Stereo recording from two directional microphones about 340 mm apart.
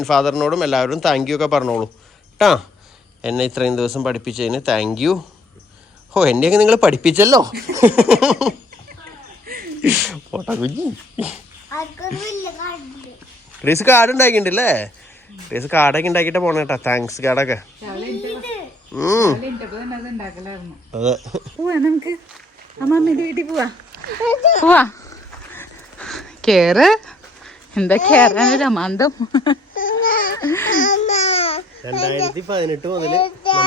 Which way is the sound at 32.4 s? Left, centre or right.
Centre.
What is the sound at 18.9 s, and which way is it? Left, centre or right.
Speech, centre.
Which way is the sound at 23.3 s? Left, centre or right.
Centre.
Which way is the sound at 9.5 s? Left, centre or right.
Right.